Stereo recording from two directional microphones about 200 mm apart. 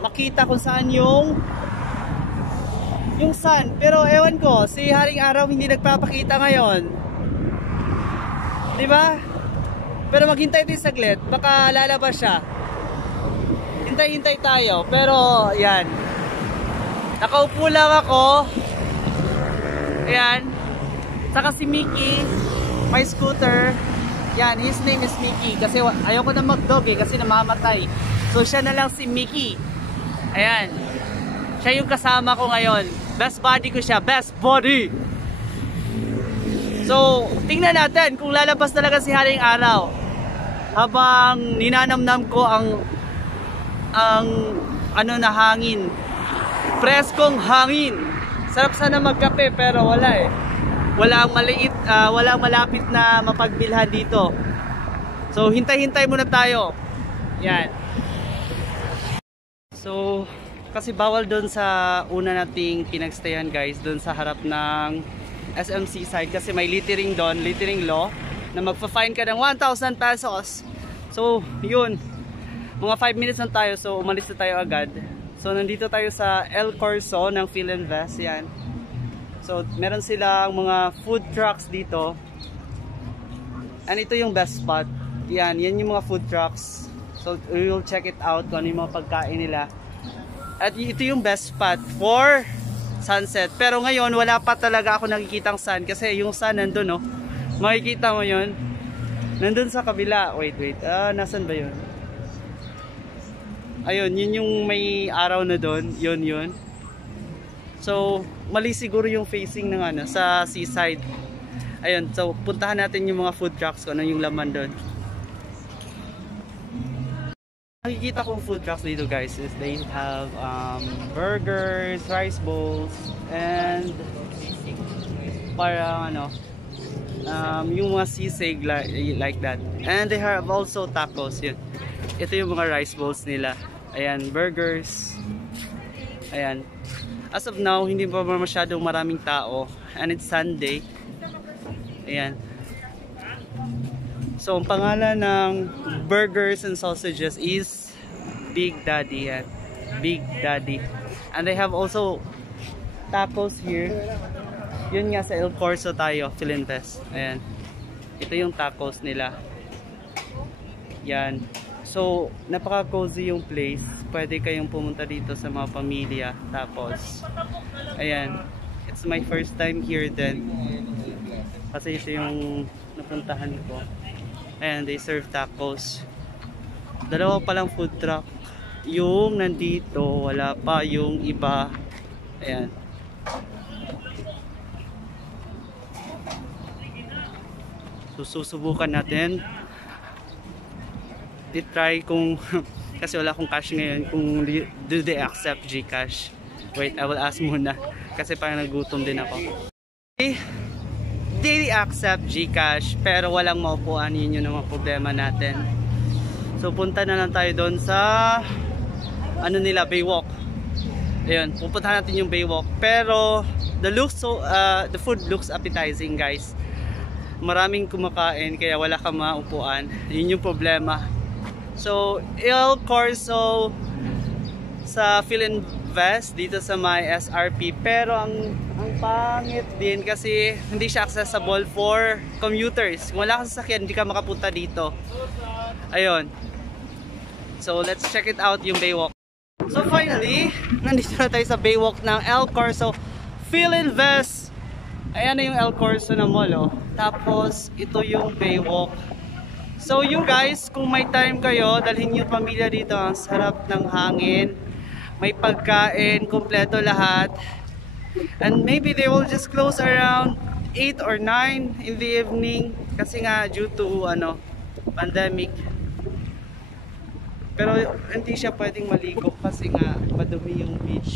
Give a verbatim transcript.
makita kung saan yung yung sun. Pero ewan ko, si Haring Araw hindi nagpapakita ngayon, diba? Pero maghintay tayo saglit, baka lalabas siya. Hintay-hintay tayo. Pero yan, nakaupo lang ako. Ayan, saka si Mickey, my scooter. Yan, his name is Mickey. Kasi ayoko na mag-dog eh, kasi namamatay. So siya na lang si Mickey. Ayan, siya yung kasama ko ngayon. Best buddy ko siya, best buddy. So tingnan natin kung lalabas talaga si Haring Araw. Habang ninanamnam ko ang ang ano na hangin, preskong hangin. Sarap sana magkape pero wala eh. Walang maliit, uh, walang malapit na mapagbilhan dito. So hintay-hintay muna tayo. Yan. So kasi bawal doon sa una nating pinagstayan guys, doon sa harap ng S M C side kasi may littering doon, littering law na magfa-fine ka ng one thousand pesos. So yun, mga five minutes lang tayo, so umalis na tayo agad. So nandito tayo sa El Corso ng Philinvest. Yan. So meron silang mga food trucks dito. And ito yung best spot. Yan, yan yung mga food trucks. So we will check it out kung ano yung mga pagkain nila. At ito yung best spot for sunset. Pero ngayon wala pa talaga ako nakikitang sun kasi yung sun nandun, no. Makikita mo yun. Nandun sa kabila. Wait, wait. Ah, nasan ba yun? Ayun, yun yung may araw na doon. Yun, yun. So, mali siguro yung facing ng ano, sa seaside. Ayun, so puntahan natin yung mga food trucks kung ano yung laman doon. Nakikita kong food trucks dito guys is they have um, burgers, rice bowls, and parang ano, um, yung mga sisig like, like that. And they have also tacos. Yun. Ito yung mga rice bowls nila. Ayan, burgers. Ayan. As of now, hindi pa masyadong maraming tao. And it's Sunday. Ayan. So, ang pangalan ng burgers and sausages is Big Daddy. Yan. Big Daddy. And they have also tacos here. Yun nga sa El Corso tayo, Philinvest. Ayan. Ito yung tacos nila. Yan. So, napaka-cozy yung place. Pwede kayong pumunta dito sa mga pamilya. Tapos, ayan. It's my first time here then. Kasi ito yung napuntahan ko. Ayan, they serve tacos. Dalawa palang food truck. Yung nandito, wala pa yung iba. Ayan. So, susubukan natin. I-try kung kasi wala akong cash ngayon, kung do they accept GCash. Wait, I will ask muna kasi parang nagutom din ako. Okay. They accept GCash pero walang maupuan, yun yung mga problema natin. So punta na lang tayo doon sa ano nila, Baywalk. Ayun, pupunta natin yung Baywalk pero the looks so uh, the food looks appetizing guys. Maraming kumakain kaya wala kang maupuan, yun yung problema. So, El Corso sa Philinvest dito sa may S R P, pero ang, ang pangit din kasi hindi siya accessible for commuters. Kung wala kang sasakyan, hindi ka makapunta dito. Ayun. So, let's check it out yung Baywalk. So, finally, nandito na tayo sa Baywalk ng El Corso Philinvest. Ayan na yung El Corso na mall, oh. Tapos, ito yung Baywalk. So you guys, kung may time kayo, dalhin yung pamilya dito. Ang sarap ng hangin. May pagkain, kompleto lahat. And maybe they will just close around eight or nine in the evening. Kasi nga due to ano, pandemic. Pero hindi siya pwedeng maligo kasi nga madumi yung beach.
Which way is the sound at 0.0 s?
40° left (ahead or behind).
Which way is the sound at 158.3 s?
5° left (ahead or behind).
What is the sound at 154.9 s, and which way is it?
Speech, 10° right (ahead or behind).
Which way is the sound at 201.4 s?
Centre (ahead or behind).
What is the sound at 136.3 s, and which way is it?
Speech, 5° left (ahead or behind).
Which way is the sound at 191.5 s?
5° right (ahead or behind).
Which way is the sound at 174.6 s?
Centre (ahead or behind).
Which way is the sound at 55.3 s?
Centre (ahead or behind).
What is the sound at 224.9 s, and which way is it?
Speech, centre (ahead or behind).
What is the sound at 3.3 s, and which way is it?
Speech, 35° left (ahead or behind).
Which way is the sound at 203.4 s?
5° right (ahead or behind).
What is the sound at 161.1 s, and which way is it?
Speech, 5° left (ahead or behind).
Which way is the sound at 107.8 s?
Centre (ahead or behind).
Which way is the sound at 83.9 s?
15° left (ahead or behind).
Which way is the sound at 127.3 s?
Centre (ahead or behind).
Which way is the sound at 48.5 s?
5° left (ahead or behind).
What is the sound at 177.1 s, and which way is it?
Speech, centre (ahead or behind).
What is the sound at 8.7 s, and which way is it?
Speech, 40° left (ahead or behind).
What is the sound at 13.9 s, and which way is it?
Speech, 35° left (ahead or behind).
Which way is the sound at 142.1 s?
Centre (ahead or behind).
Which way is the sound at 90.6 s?
5° left (ahead or behind).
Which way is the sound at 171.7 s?
10° right (ahead or behind).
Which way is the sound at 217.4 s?
5° right (ahead or behind).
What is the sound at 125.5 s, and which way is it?
Speech, centre (ahead or behind).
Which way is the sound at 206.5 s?
5° right (ahead or behind).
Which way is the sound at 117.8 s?
Centre (ahead or behind).